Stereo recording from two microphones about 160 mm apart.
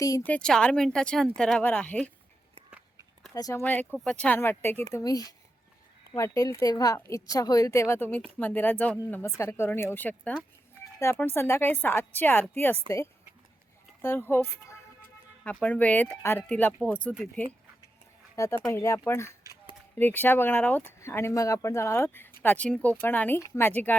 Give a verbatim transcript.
तीन ते चार मिनटाच्या अंतरावर आहे, त्याच्यामुळे खूपच छान वाटते की तुम्ही वाटेल तेव्हा, इच्छा होईल तेव्हा तुम्ही मंदिरात जाऊन नमस्कार करून येऊ शकता. तर आपण संध्याकाळी सातची आरती असते, तर होप आपण वेळेत आरतीला पोहोचू तिथे. तर आता पहिले आपण रिक्षा बघणार आहोत आणि मग आपण जाणार आहोत प्राचीन कोकण आणि मॅजिक गार्डन.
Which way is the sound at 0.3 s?
5° left (ahead or behind).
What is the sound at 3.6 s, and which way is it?
A woman's voice, 10° left (ahead or behind).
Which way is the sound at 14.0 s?
15° left (ahead or behind).